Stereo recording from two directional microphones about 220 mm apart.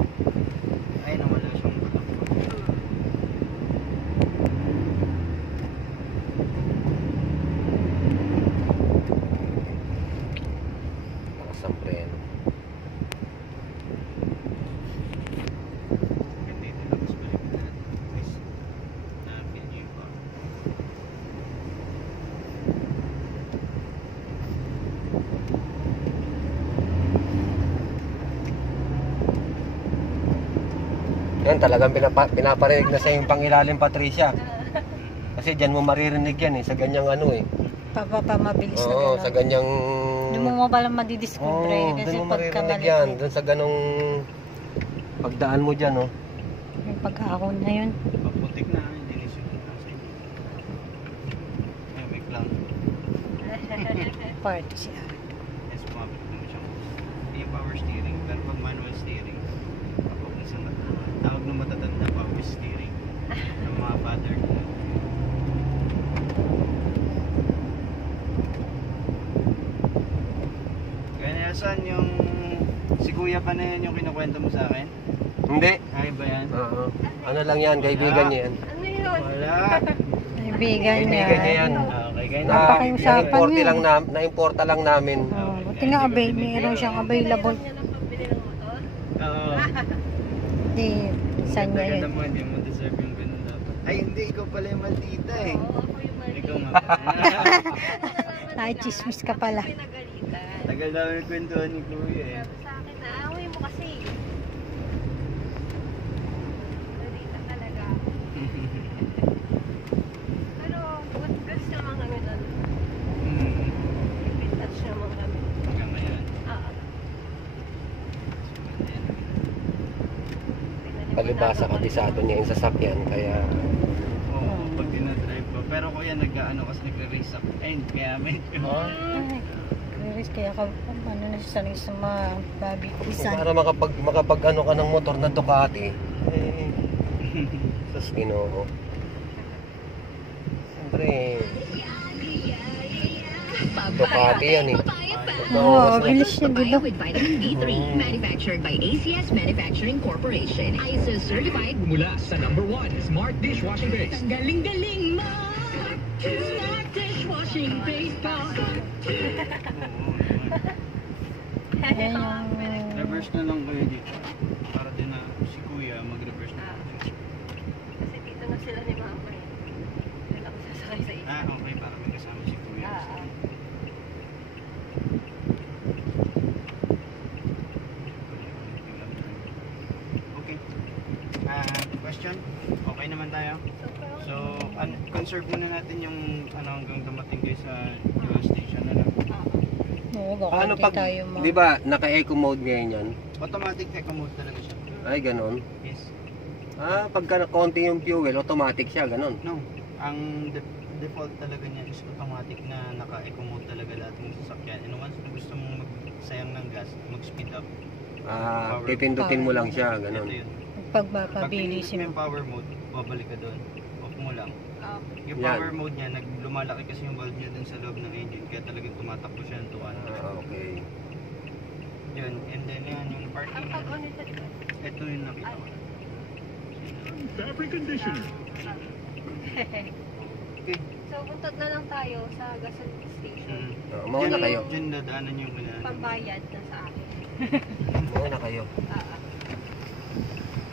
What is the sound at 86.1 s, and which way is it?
A man's voice, centre (ahead or behind).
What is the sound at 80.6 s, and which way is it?
A man's voice, 5° right (ahead or behind).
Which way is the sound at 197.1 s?
15° right (ahead or behind).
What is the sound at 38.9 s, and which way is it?
Speech, 20° right (ahead or behind).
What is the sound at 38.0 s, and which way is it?
Speech, centre (ahead or behind).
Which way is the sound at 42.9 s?
25° right (ahead or behind).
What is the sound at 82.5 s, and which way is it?
Speech, 10° right (ahead or behind).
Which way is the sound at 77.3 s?
20° right (ahead or behind).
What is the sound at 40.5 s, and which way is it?
Speech, 5° right (ahead or behind).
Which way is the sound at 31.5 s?
20° right (ahead or behind).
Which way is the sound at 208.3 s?
15° right (ahead or behind).